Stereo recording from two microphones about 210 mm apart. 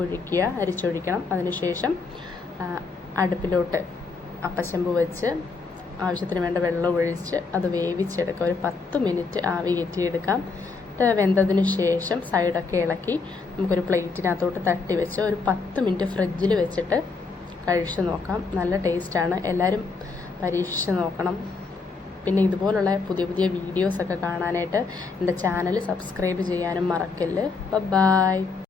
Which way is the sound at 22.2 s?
10° left (ahead or behind).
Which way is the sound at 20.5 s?
10° left (ahead or behind).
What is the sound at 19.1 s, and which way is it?
A woman's voice, 15° right (ahead or behind).